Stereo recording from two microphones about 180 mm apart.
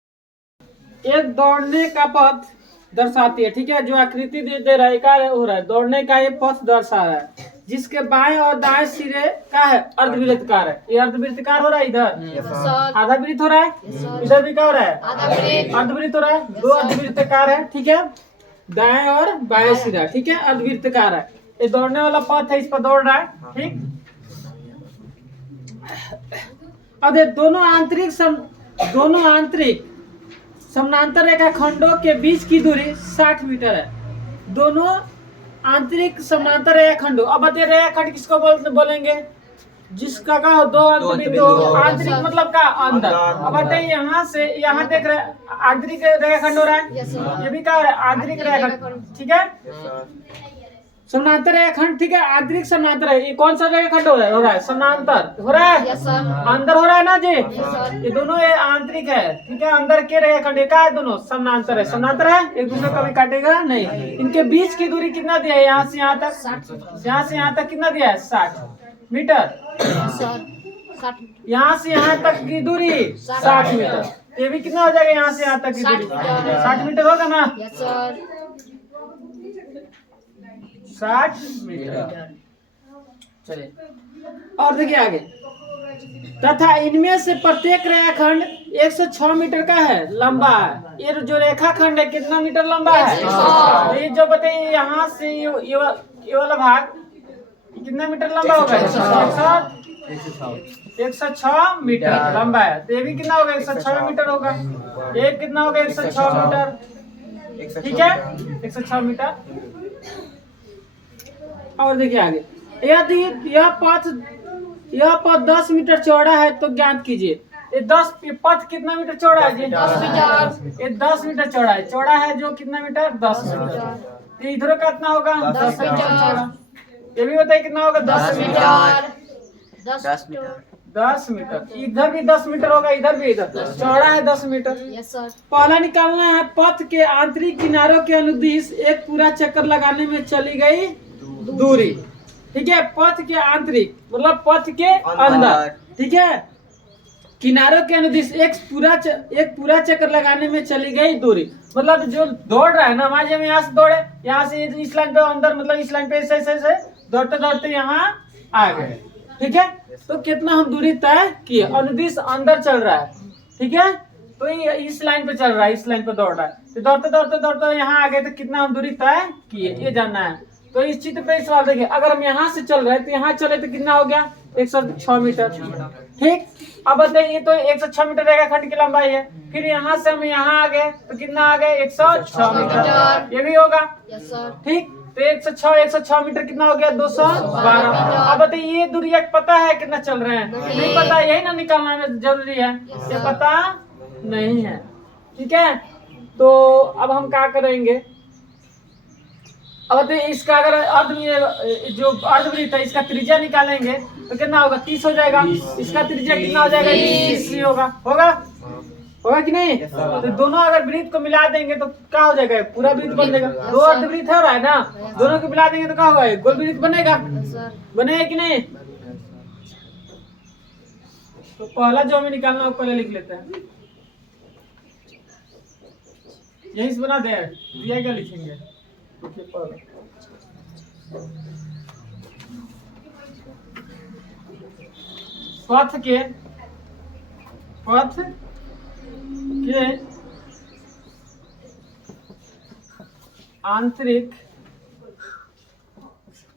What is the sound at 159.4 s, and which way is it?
Speech, 15° right (ahead or behind).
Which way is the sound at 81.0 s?
5° right (ahead or behind).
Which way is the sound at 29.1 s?
45° right (ahead or behind).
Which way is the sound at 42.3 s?
10° right (ahead or behind).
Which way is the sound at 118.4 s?
10° right (ahead or behind).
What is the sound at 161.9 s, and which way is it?
Speech, 15° right (ahead or behind).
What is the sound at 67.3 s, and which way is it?
A man's voice, 10° right (ahead or behind).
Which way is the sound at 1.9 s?
40° right (ahead or behind).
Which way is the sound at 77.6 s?
30° left (ahead or behind).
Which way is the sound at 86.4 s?
45° right (ahead or behind).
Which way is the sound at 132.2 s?
10° right (ahead or behind).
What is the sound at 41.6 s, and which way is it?
A woman's voice, 30° left (ahead or behind).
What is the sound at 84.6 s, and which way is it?
A woman's voice, 40° right (ahead or behind).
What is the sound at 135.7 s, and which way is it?
A woman's voice, 35° right (ahead or behind).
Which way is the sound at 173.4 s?
20° right (ahead or behind).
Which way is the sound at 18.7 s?
35° right (ahead or behind).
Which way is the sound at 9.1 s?
50° right (ahead or behind).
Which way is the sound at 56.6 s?
5° right (ahead or behind).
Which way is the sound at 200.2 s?
10° right (ahead or behind).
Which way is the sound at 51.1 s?
40° right (ahead or behind).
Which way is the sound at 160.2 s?
30° right (ahead or behind).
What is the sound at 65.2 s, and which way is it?
A woman's voice, 10° right (ahead or behind).